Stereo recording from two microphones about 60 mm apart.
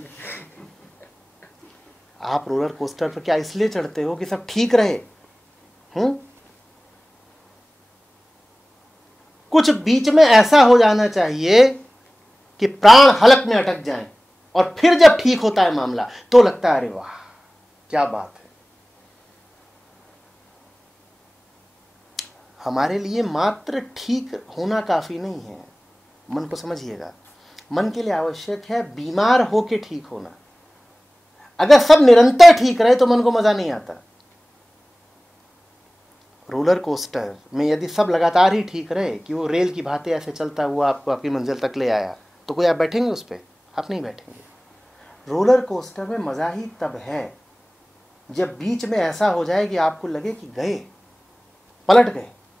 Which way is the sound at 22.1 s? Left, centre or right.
Centre.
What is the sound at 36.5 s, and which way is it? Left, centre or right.
Speech, centre.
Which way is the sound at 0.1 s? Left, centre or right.
Left.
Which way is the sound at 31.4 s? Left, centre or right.
Centre.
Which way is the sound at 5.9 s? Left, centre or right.
Centre.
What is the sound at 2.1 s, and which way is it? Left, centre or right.
Speech, centre.